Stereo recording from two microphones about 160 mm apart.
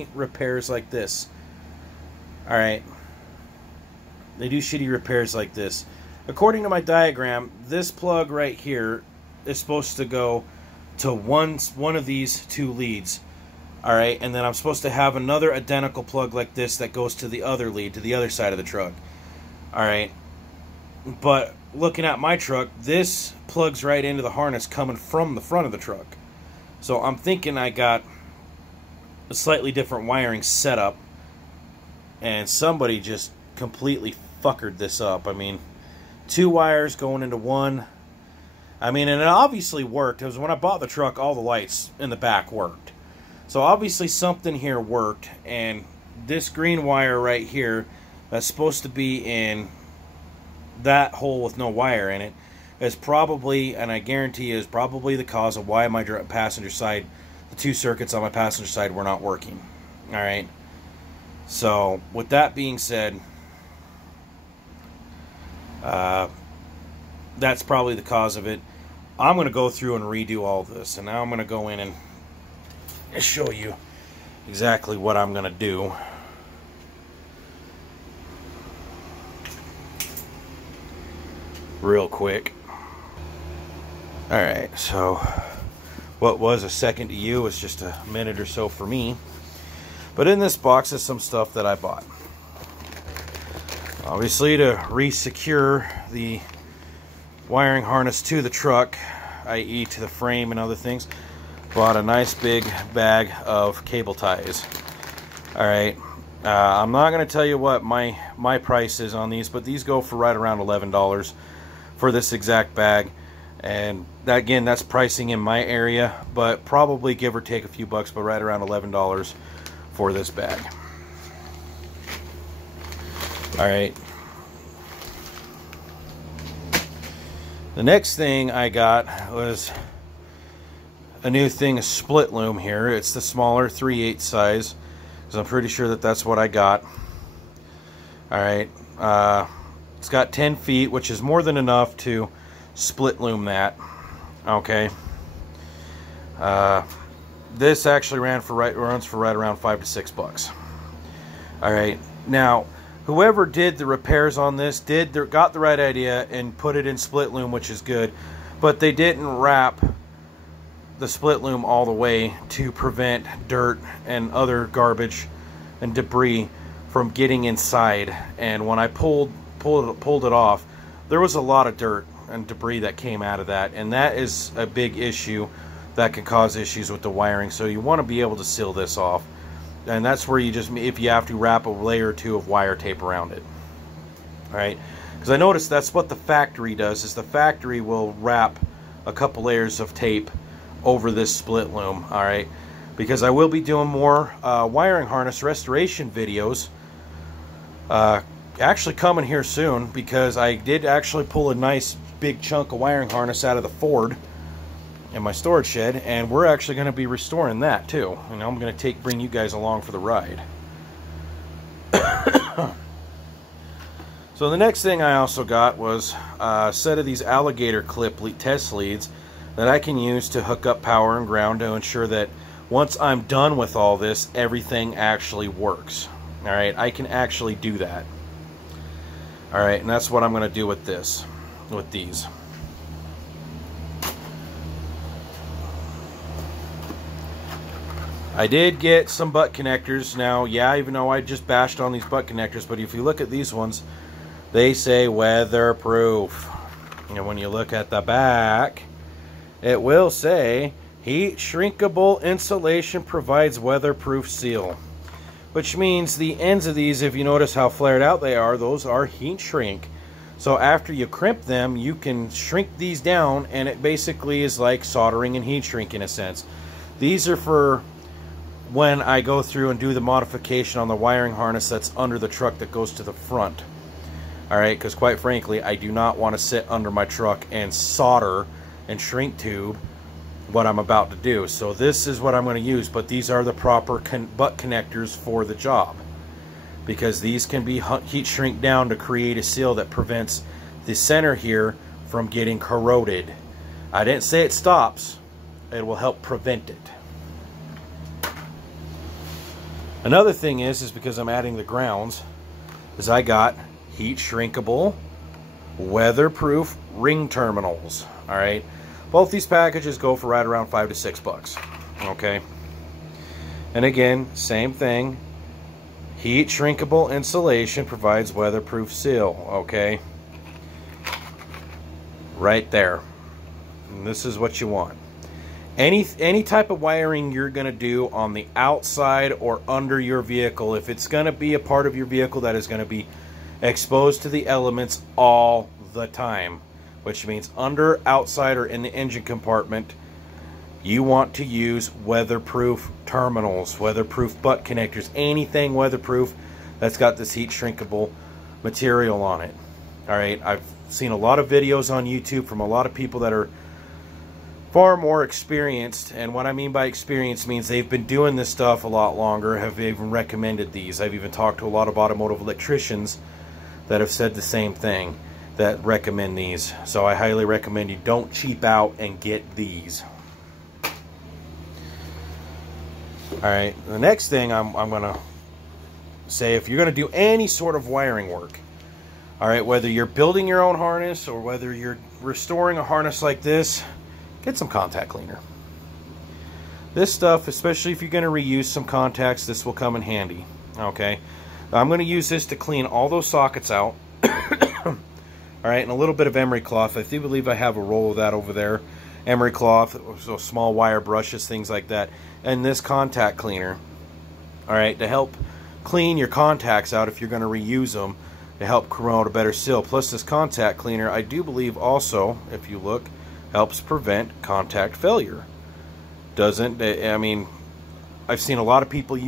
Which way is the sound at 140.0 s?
Centre (ahead or behind).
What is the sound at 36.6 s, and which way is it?
Speech, 20° right (ahead or behind).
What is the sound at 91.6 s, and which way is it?
Speech, 15° left (ahead or behind).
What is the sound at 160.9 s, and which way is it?
Speech, centre (ahead or behind).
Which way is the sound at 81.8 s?
Centre (ahead or behind).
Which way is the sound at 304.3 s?
5° right (ahead or behind).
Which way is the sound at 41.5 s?
25° right (ahead or behind).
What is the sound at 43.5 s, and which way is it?
Speech, 5° right (ahead or behind).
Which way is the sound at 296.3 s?
15° right (ahead or behind).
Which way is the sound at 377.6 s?
10° right (ahead or behind).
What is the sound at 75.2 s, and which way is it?
Speech, 10° right (ahead or behind).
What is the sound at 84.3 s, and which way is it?
Speech, 5° right (ahead or behind).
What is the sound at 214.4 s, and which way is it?
Speech, 5° right (ahead or behind).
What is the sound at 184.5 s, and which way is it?
Speech, 5° right (ahead or behind).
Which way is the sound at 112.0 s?
5° right (ahead or behind).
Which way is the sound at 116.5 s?
5° right (ahead or behind).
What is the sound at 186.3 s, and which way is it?
Speech, centre (ahead or behind).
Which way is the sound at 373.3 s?
20° right (ahead or behind).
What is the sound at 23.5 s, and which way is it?
Speech, centre (ahead or behind).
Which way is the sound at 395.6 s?
Centre (ahead or behind).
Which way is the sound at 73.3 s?
10° right (ahead or behind).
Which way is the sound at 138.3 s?
Centre (ahead or behind).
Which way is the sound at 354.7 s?
10° right (ahead or behind).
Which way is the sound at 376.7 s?
10° right (ahead or behind).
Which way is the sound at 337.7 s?
Centre (ahead or behind).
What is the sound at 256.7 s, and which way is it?
Speech, 15° right (ahead or behind).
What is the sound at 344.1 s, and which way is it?
Speech, 5° right (ahead or behind).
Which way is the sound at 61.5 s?
Centre (ahead or behind).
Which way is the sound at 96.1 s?
10° right (ahead or behind).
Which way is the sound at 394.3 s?
10° right (ahead or behind).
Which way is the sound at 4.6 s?
15° right (ahead or behind).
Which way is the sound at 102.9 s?
Centre (ahead or behind).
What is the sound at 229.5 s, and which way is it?
Speech, 5° right (ahead or behind).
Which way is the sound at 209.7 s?
15° left (ahead or behind).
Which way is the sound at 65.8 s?
5° right (ahead or behind).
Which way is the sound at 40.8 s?
25° right (ahead or behind).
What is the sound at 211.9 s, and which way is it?
Cough, centre (ahead or behind).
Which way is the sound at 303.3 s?
5° right (ahead or behind).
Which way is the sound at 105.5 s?
5° right (ahead or behind).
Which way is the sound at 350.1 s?
10° right (ahead or behind).